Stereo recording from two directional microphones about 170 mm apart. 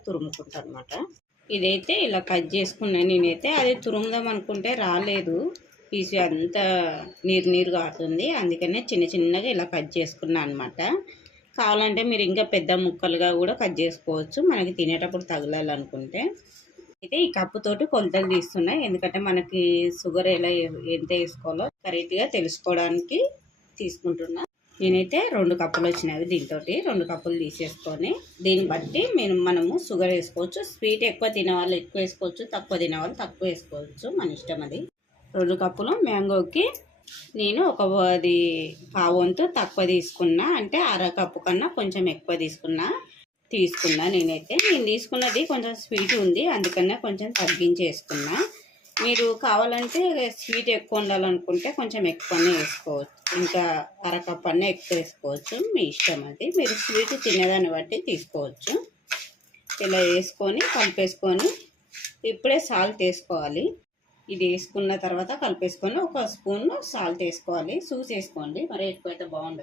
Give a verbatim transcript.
తురుముకుంటాను అనమాట. ఇదైతే ఇలా కట్ చేసుకున్నాను నేనైతే. అది తురుముదాం అనుకుంటే రాలేదు, పీసు అంతా నీరు నీరు కారుతుంది. అందుకనే చిన్న చిన్నగా ఇలా కట్ చేసుకున్నాను అనమాట. కావాలంటే మీరు ఇంకా పెద్ద ముక్కలుగా కూడా కట్ చేసుకోవచ్చు, మనకి తినేటప్పుడు తగలాలనుకుంటే. అయితే ఈ కప్పుతోటి కొలతలు తీస్తున్నాయి, ఎందుకంటే మనకి షుగర్ ఎలా ఎంత వేసుకోవాలో కరెక్ట్గా తెలుసుకోవడానికి తీసుకుంటున్నా. నేనైతే రెండు కప్పులు వచ్చినాయి, దీంతో రెండు కప్పులు తీసేసుకొని దీన్ని బట్టి మేము మనము షుగర్ వేసుకోవచ్చు. స్వీట్ ఎక్కువ తినేవాళ్ళు ఎక్కువ వేసుకోవచ్చు, తక్కువ తినేవాళ్ళు తక్కువ వేసుకోవచ్చు, మన ఇష్టం అది. రెండు కప్పులు మ్యాంగోకి నేను ఒక అది పావు వంతు తక్కువ తీసుకున్నా, అంటే అర కప్పు కన్నా కొంచెం ఎక్కువ తీసుకున్నా తీసుకున్నా నేనైతే. నేను తీసుకున్నది కొంచెం స్వీట్ ఉంది, అందుకనే కొంచెం తగ్గించేసుకున్నా. మీరు కావాలంటే స్వీట్ ఎక్కువ ఉండాలనుకుంటే కొంచెం ఎక్కువనే వేసుకోవచ్చు, ఇంకా అరకప్పు అన్న ఎక్కువ వేసుకోవచ్చు, మీ ఇష్టం అది. మీరు స్వీట్ తినేదాన్ని బట్టి తీసుకోవచ్చు. ఇలా వేసుకొని కలిపేసుకొని ఇప్పుడే సాల్ట్ వేసుకోవాలి. ఇది వేసుకున్న తర్వాత కలిపేసుకొని ఒక స్పూన్ సాల్ట్ వేసుకోవాలి. చూసి వేసుకోండి, మరి ఎక్కువ అయితే బాగుండదు.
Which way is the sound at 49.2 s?
30° left (ahead or behind).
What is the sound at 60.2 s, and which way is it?
Speech, 40° left (ahead or behind).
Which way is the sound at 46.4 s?
30° left (ahead or behind).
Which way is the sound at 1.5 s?
40° left (ahead or behind).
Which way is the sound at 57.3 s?
45° left (ahead or behind).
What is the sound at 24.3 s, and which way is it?
A woman's voice, 40° left (ahead or behind).